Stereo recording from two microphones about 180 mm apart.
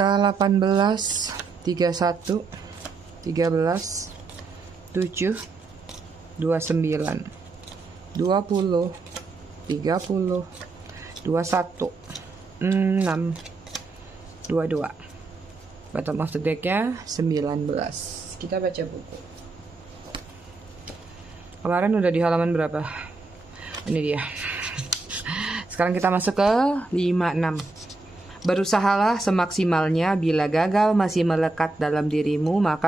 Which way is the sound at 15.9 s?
10° right (ahead or behind).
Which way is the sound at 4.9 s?
15° right (ahead or behind).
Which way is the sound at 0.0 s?
25° right (ahead or behind).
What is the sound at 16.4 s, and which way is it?
Speech, 10° right (ahead or behind).